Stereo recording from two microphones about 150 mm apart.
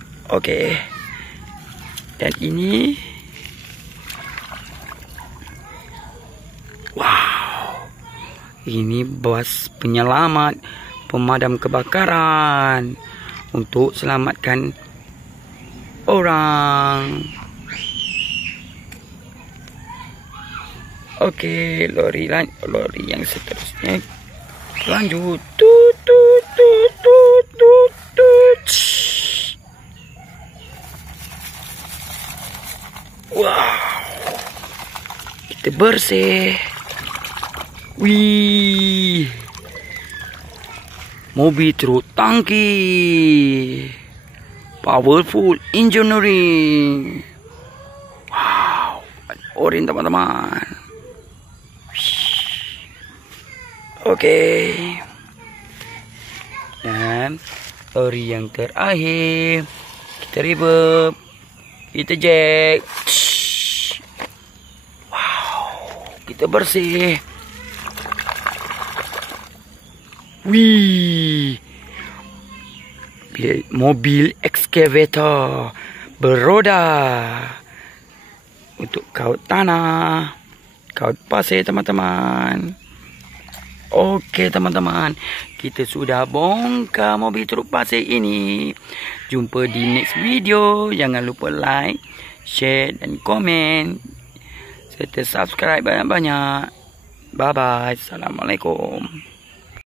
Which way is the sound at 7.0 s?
Centre (ahead or behind).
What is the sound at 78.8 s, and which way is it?
Speech, 5° left (ahead or behind).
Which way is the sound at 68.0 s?
30° left (ahead or behind).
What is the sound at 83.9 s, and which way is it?
Speech, centre (ahead or behind).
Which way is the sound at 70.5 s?
10° left (ahead or behind).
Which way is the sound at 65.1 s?
Centre (ahead or behind).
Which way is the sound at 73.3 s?
10° left (ahead or behind).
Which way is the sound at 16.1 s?
5° left (ahead or behind).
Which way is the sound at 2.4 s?
5° left (ahead or behind).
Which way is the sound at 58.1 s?
Centre (ahead or behind).